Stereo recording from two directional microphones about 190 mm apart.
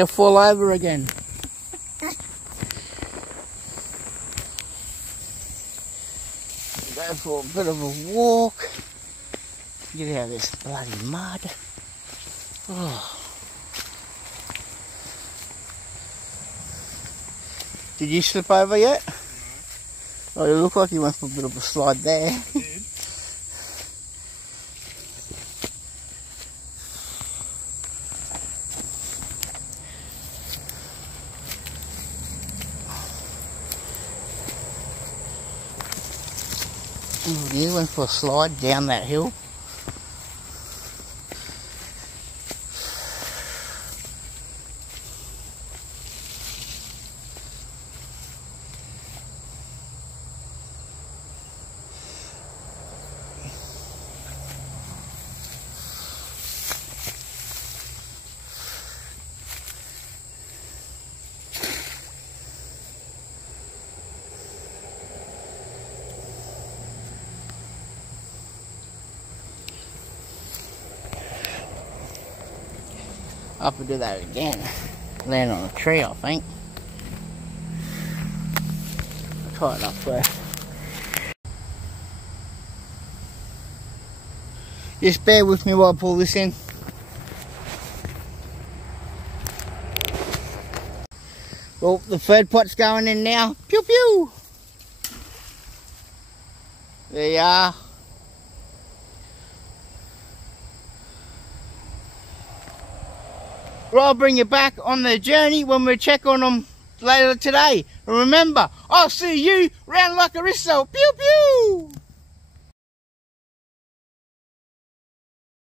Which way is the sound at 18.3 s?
Centre (ahead or behind).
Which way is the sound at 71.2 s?
40° right (ahead or behind).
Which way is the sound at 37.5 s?
20° right (ahead or behind).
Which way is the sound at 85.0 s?
15° right (ahead or behind).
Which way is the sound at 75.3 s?
15° left (ahead or behind).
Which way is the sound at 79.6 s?
5° right (ahead or behind).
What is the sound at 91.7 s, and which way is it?
Speech, 25° right (ahead or behind).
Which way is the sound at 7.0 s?
10° right (ahead or behind).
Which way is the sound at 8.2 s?
30° right (ahead or behind).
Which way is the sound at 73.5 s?
10° right (ahead or behind).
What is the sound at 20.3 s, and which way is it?
Speech, 10° right (ahead or behind).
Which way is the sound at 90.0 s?
30° left (ahead or behind).